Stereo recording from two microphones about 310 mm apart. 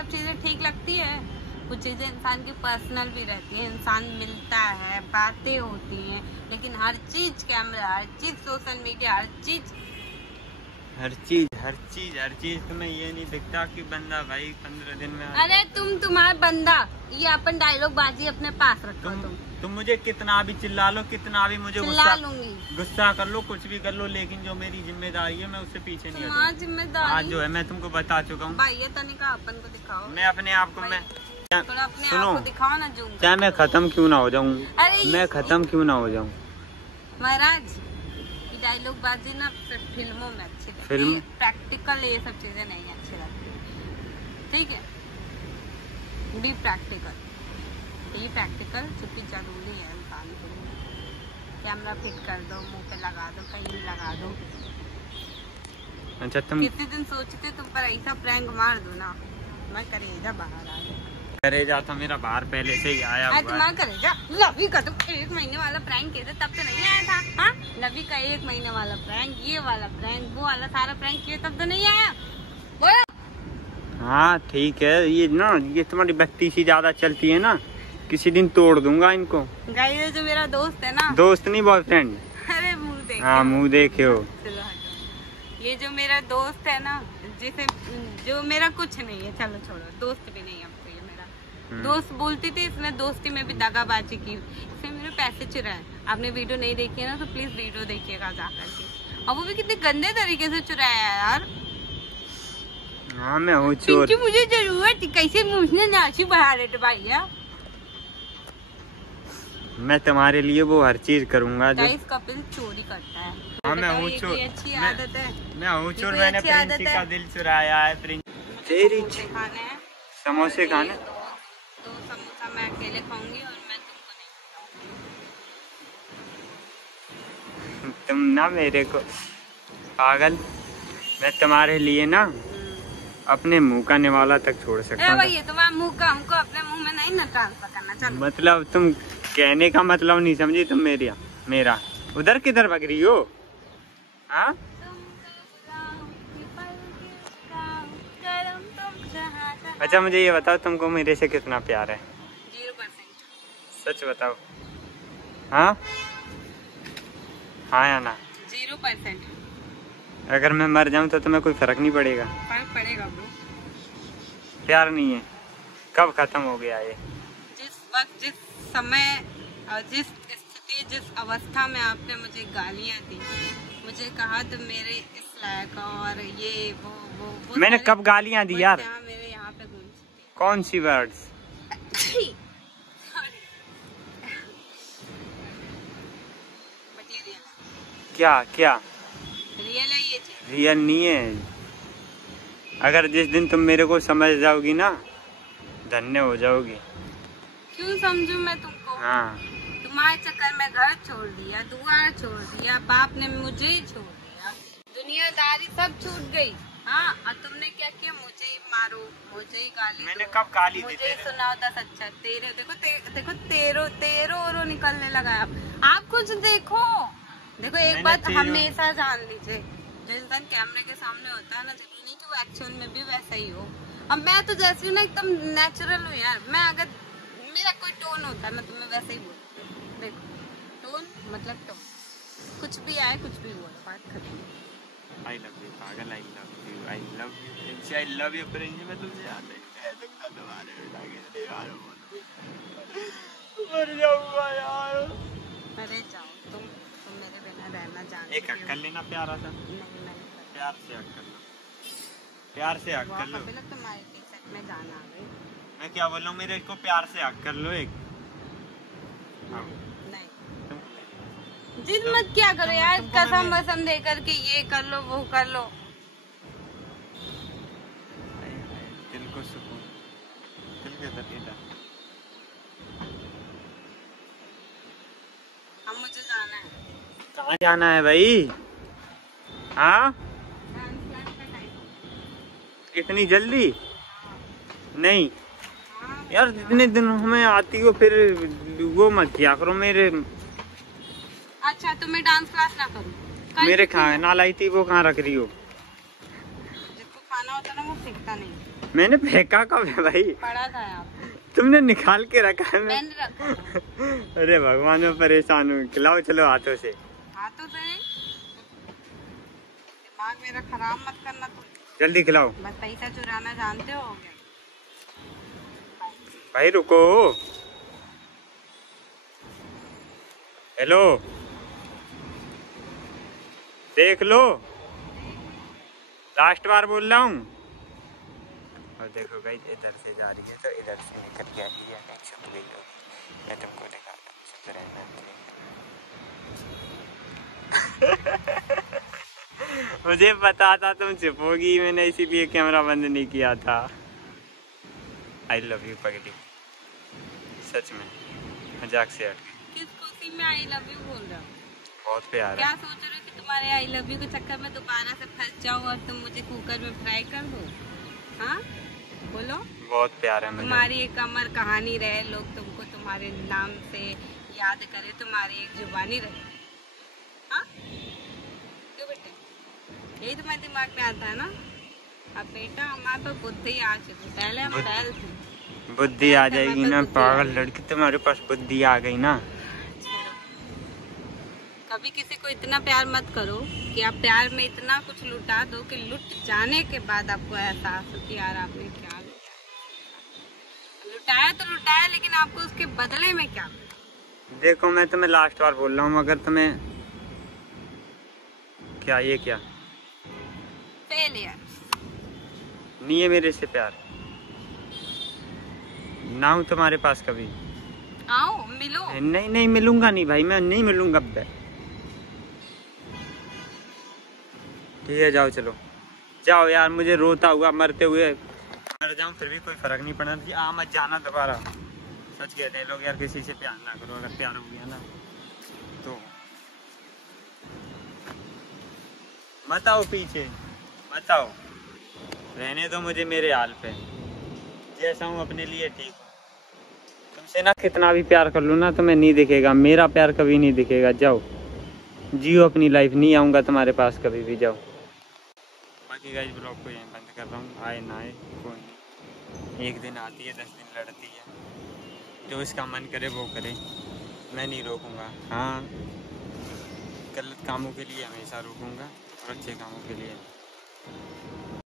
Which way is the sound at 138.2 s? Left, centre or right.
Centre.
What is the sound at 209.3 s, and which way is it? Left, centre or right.
Speech, centre.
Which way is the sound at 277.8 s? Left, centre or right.
Centre.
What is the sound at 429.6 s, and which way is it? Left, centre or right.
Speech, centre.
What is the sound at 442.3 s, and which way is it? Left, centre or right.
Speech, centre.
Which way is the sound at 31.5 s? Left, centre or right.
Centre.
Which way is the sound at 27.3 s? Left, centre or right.
Centre.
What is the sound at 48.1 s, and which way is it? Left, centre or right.
Speech, centre.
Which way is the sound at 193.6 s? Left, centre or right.
Centre.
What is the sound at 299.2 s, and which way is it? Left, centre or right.
Speech, centre.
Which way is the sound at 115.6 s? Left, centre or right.
Centre.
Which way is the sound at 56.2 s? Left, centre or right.
Centre.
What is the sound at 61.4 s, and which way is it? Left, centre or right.
Speech, centre.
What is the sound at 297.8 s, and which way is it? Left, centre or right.
Vehicle, centre.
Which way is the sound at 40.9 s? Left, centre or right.
Centre.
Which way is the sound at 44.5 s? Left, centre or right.
Centre.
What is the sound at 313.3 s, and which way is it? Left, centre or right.
Speech, centre.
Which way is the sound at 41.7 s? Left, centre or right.
Centre.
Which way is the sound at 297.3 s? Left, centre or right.
Centre.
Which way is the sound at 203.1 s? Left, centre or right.
Centre.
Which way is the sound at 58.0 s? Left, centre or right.
Centre.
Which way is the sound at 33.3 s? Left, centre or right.
Centre.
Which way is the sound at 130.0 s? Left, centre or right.
Centre.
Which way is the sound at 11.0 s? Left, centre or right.
Centre.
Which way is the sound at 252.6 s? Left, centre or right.
Centre.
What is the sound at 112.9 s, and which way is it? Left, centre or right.
Speech, centre.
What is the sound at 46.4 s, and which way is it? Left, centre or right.
Speech, centre.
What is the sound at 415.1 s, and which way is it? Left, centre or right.
Speech, centre.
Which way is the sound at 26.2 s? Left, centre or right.
Centre.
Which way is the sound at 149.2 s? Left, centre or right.
Centre.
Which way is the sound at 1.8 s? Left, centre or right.
Centre.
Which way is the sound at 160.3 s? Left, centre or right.
Centre.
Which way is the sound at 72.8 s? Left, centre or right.
Left.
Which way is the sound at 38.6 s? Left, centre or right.
Centre.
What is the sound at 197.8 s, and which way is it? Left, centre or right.
Speech, centre.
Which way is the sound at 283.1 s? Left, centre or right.
Centre.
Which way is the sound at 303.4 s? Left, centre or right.
Centre.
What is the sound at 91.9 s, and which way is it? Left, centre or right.
Speech, centre.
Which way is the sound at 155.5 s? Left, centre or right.
Centre.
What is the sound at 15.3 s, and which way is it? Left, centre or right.
Speech, centre.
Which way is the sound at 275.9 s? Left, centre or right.
Centre.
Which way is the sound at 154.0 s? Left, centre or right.
Centre.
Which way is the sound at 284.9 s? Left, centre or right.
Centre.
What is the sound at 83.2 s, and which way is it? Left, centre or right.
Speech, centre.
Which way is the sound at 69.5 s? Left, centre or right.
Centre.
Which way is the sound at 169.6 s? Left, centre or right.
Centre.